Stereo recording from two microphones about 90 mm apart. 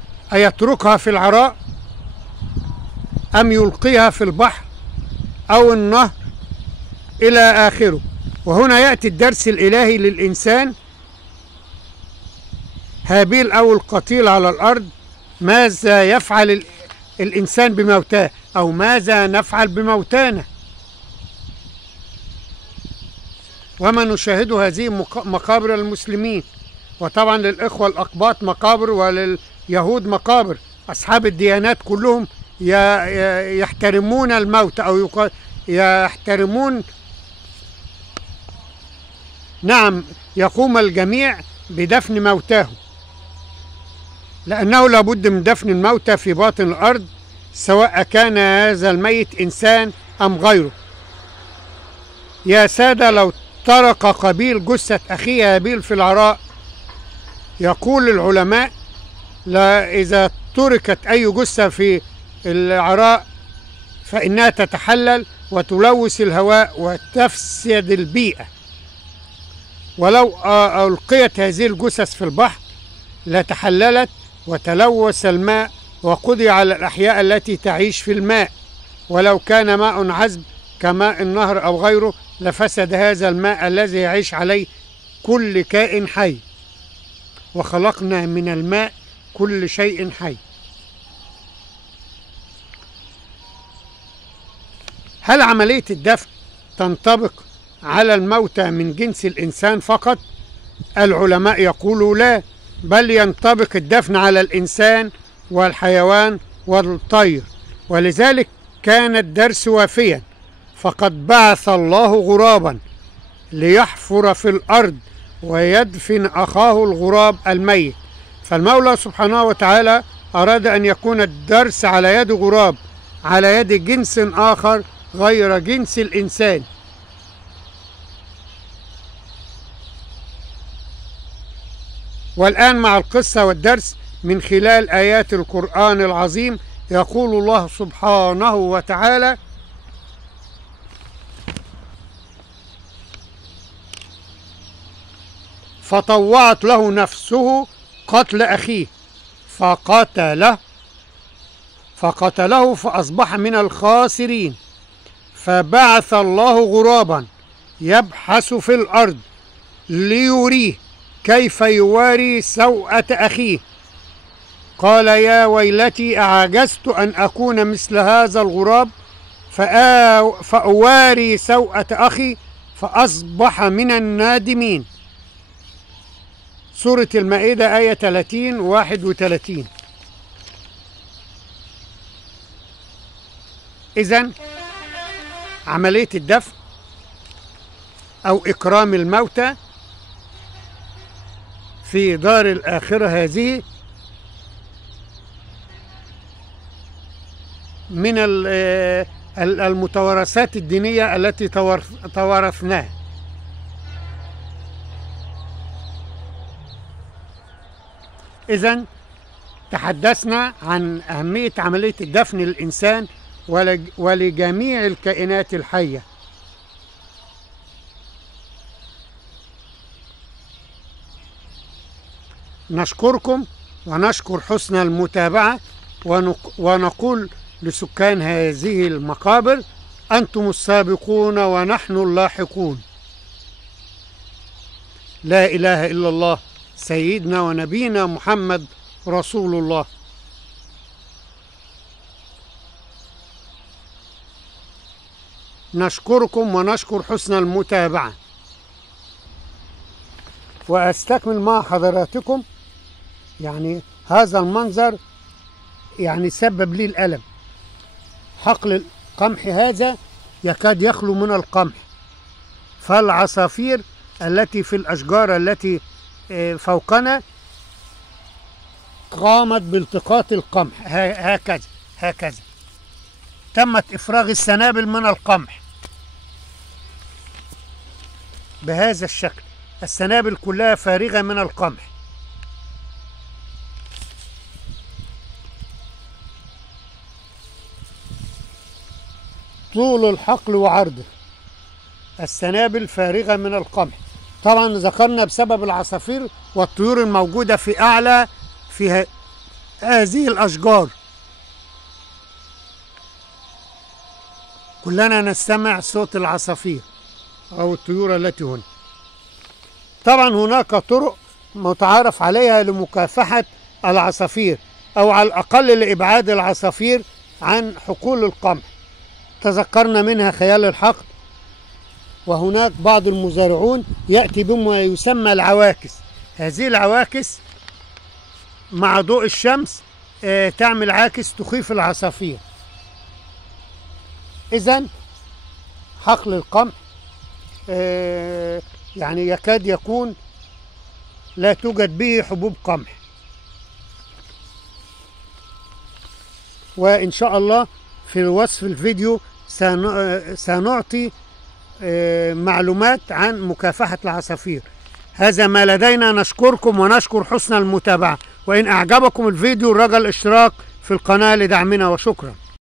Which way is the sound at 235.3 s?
5° right (ahead or behind).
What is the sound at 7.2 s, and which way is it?
Speech, 25° right (ahead or behind).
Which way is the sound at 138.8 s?
40° right (ahead or behind).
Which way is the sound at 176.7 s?
20° right (ahead or behind).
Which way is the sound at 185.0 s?
15° right (ahead or behind).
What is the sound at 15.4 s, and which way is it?
Speech, 10° right (ahead or behind).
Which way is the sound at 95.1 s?
15° right (ahead or behind).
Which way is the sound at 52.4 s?
5° left (ahead or behind).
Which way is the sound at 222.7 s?
15° right (ahead or behind).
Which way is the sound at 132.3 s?
15° right (ahead or behind).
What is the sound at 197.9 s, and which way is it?
Speech, 15° right (ahead or behind).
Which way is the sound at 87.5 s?
10° right (ahead or behind).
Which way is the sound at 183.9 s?
10° right (ahead or behind).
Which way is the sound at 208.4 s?
20° right (ahead or behind).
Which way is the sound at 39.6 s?
Centre (ahead or behind).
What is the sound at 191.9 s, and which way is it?
Speech, 15° right (ahead or behind).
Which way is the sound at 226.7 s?
10° right (ahead or behind).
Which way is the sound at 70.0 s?
5° right (ahead or behind).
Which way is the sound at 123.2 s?
30° right (ahead or behind).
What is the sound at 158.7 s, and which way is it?
Speech, 10° right (ahead or behind).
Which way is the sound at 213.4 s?
40° right (ahead or behind).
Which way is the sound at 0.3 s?
5° right (ahead or behind).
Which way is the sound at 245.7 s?
5° right (ahead or behind).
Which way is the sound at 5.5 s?
20° right (ahead or behind).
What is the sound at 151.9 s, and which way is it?
A man's voice, 10° right (ahead or behind).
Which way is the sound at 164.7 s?
15° right (ahead or behind).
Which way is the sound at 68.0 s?
Centre (ahead or behind).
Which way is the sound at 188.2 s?
5° right (ahead or behind).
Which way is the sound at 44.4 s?
Centre (ahead or behind).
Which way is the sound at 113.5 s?
10° right (ahead or behind).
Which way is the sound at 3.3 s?
15° right (ahead or behind).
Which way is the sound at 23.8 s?
10° right (ahead or behind).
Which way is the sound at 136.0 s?
15° right (ahead or behind).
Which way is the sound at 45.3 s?
Centre (ahead or behind).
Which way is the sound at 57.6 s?
Centre (ahead or behind).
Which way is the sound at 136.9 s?
Centre (ahead or behind).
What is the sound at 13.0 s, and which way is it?
Speech, 30° right (ahead or behind).